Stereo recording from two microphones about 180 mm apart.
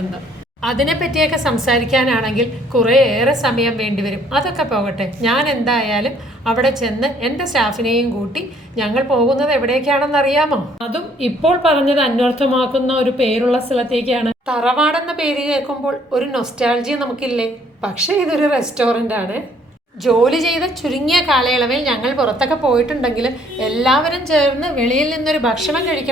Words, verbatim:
അതിനെപ്പറ്റിയൊക്കെ സംസാരിക്കാനാണെങ്കിൽ കുറേയേറെ സമയം വേണ്ടിവരും. അതൊക്കെ പോകട്ടെ, ഞാൻ എന്തായാലും അവിടെ ചെന്ന് എൻ്റെ സ്റ്റാഫിനെയും കൂട്ടി ഞങ്ങൾ പോകുന്നത് എവിടേക്കാണെന്നറിയാമോ? അതും ഇപ്പോൾ പറഞ്ഞത് അന്വർത്ഥമാക്കുന്ന ഒരു പേരുള്ള സ്ഥലത്തേക്കാണ്. തറവാടെന്ന പേര് കേൾക്കുമ്പോൾ ഒരു നൊസ്റ്റാൾജിയ നമുക്കില്ലേ? പക്ഷേ ഇതൊരു റെസ്റ്റോറൻ്റ് ആണ്. ജോലി ചെയ്ത ചുരുങ്ങിയ കാലയളവിൽ ഞങ്ങൾ പുറത്തൊക്കെ പോയിട്ടുണ്ടെങ്കിൽ എല്ലാവരും ചേർന്ന് വെളിയിൽ നിന്നൊരു ഭക്ഷണം കഴിക്കണം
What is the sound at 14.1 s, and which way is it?
A woman's voice, 5° right (ahead or behind).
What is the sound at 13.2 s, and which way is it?
A woman's voice, 35° right (ahead or behind).